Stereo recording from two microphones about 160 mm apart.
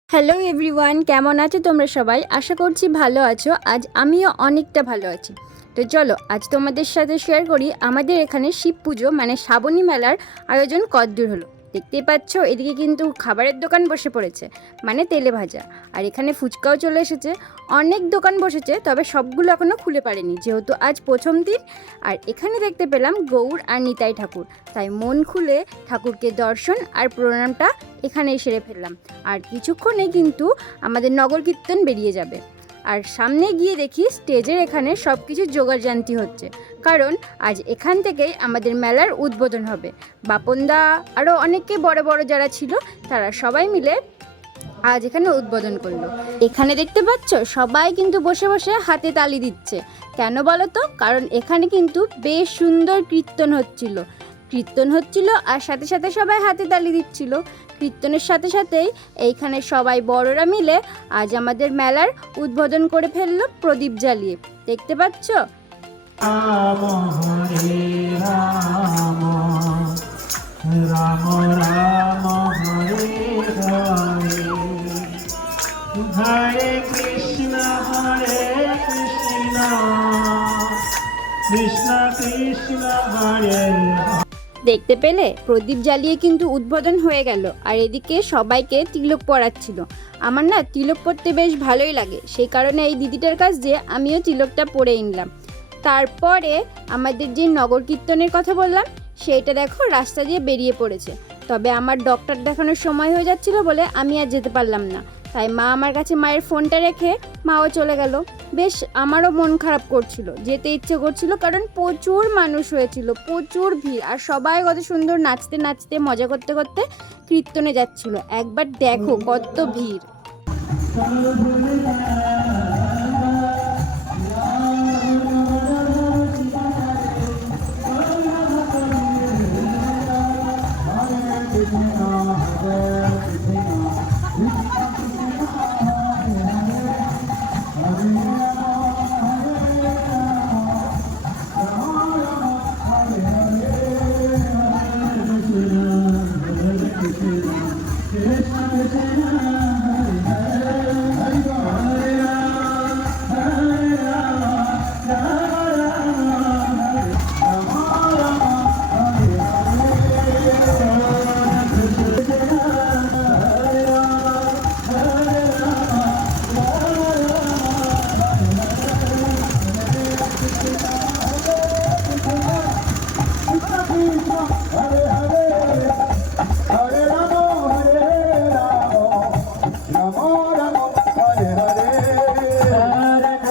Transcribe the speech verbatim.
Hello everyone, কেমন আছো তোমরা সবাই? আশা করছি ভালো আছো। আজ আমিও অনেকটা ভালো আছি। তো চলো আজ তোমাদের সাথে শেয়ার করি আমাদের এখানে শিব পুজো মানে শ্রাবণী মেলার আয়োজন কতদূর হলো। দেখতেই পাচ্ছ এদিকে কিন্তু খাবারের দোকান বসে পড়েছে, মানে তেলে ভাজা, আর এখানে ফুচকাও চলে এসেছে। অনেক দোকান বসেছে, তবে সবগুলো এখনও খুলে পারেনি যেহেতু আজ প্রথম দিন। আর এখানে দেখতে পেলাম গৌর আর নিতাই ঠাকুর, তাই মন খুলে ঠাকুরকে দর্শন আর প্রণামটা এখানেই সেরে ফেললাম। আর কিছুক্ষণে কিন্তু আমাদের নগর কীর্তন বেরিয়ে যাবে। আর সামনে গিয়ে দেখি স্টেজের এখানে সব কিছু জোগাড়জান্তি হচ্ছে, কারণ আজ এখান থেকেই আমাদের মেলার উদ্বোধন হবে। বাপনদা আরও অনেকে বড় বড় যারা ছিল তারা সবাই মিলে আজ এখানে উদ্বোধন করলো। এখানে দেখতে পাচ্ছ সবাই কিন্তু বসে বসে হাতে তালি দিচ্ছে। কেন বলো তো? কারণ এখানে কিন্তু বেশ সুন্দর কীর্তন হচ্ছিল কীর্তন হচ্ছিল আর সাথে সাথে সবাই হাতে তালি দিচ্ছিল। কীর্তনের সাথে সাথেই এইখানে সবাই বড়রা মিলে আজ আমাদের মেলার উদ্বোধন করে ফেললো প্রদীপ জ্বালিয়ে। দেখতে পাচ্ছ? রাম হরে রাম রাম রাম হরে হরে হরে কৃষ্ণ হরে কৃষ্ণ কৃষ্ণ কৃষ্ণ হরে। দেখতে পেলে প্রদীপ জ্বালিয়ে কিন্তু উদ্বোধন হয়ে গেল। আর এদিকে সবাইকে তিলক পরাচ্ছিল। আমার না তিলক পরতে বেশ ভালোই লাগে, সেই কারণে এই দিদিটার কাছ দিয়ে আমিও তিলকটা পরে নিলাম। তারপরে আমাদের যে নগর কীর্তনের কথা বললাম সেইটা দেখো রাস্তা দিয়ে বেরিয়ে পড়েছে। তবে আমার ডক্টর দেখানোর সময় হয়ে যাচ্ছিল বলে আমি আর যেতে পারলাম না, তাই মা আমার কাছে মায়ের ফোনটা রেখে মাও চলে গেল। বেশ আমারও মন খারাপ করছিল, যেতে ইচ্ছে করছিল, কারণ প্রচুর মানুষ হয়েছিল, প্রচুর ভিড়, আর সবাই কত সুন্দর নাচতে নাচতে মজা করতে করতে কীর্তনে যাচ্ছিল। একবার দেখো কত ভিড়।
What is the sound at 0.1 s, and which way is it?
Speech, 40° right (ahead or behind).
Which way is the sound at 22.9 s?
30° right (ahead or behind).